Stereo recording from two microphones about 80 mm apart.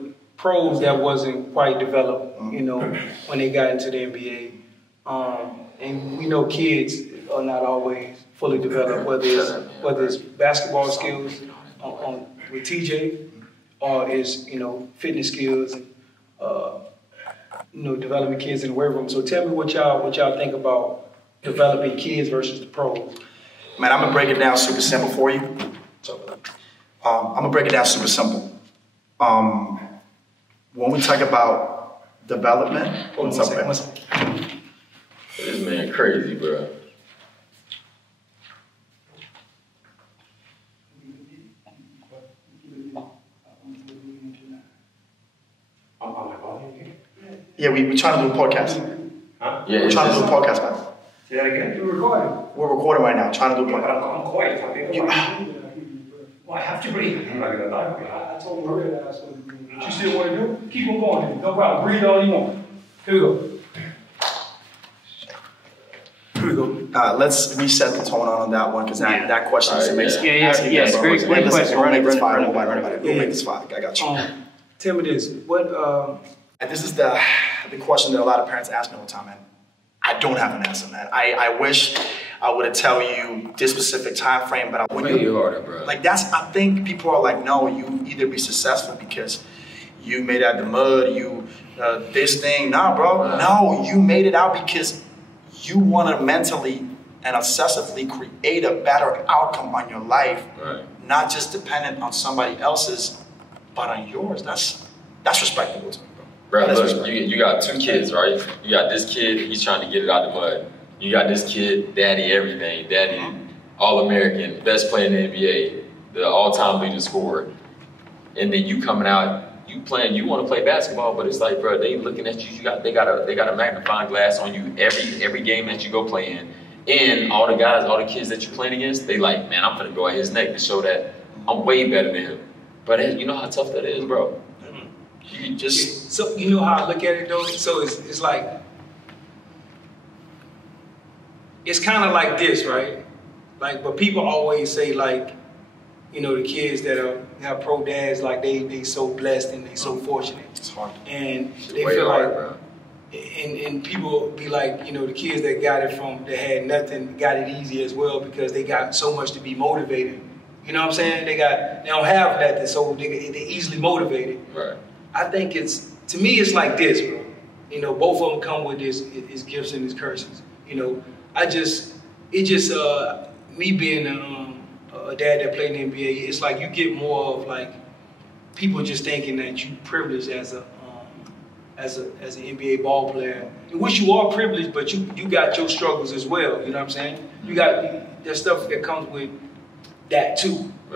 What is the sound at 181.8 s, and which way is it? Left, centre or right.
A man's voice, centre.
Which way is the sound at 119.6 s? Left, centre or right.
Centre.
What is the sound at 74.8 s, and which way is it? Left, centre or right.
Speech, centre.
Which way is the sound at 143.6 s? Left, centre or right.
Centre.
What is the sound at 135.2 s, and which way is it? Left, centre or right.
A man's voice, centre.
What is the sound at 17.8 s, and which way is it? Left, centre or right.
A man's voice, centre.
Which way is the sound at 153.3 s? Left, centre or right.
Centre.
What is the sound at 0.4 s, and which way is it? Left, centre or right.
A man's voice, centre.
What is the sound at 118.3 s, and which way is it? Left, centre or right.
A man's voice, centre.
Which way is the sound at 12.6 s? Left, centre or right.
Centre.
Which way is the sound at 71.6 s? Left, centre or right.
Centre.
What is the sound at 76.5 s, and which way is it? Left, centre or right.
A man's voice, centre.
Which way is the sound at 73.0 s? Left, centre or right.
Centre.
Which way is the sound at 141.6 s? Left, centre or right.
Centre.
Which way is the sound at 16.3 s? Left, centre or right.
Centre.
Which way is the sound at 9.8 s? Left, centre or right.
Centre.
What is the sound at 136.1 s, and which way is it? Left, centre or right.
A man's voice, centre.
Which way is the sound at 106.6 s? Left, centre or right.
Centre.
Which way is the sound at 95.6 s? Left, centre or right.
Centre.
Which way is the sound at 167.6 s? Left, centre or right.
Centre.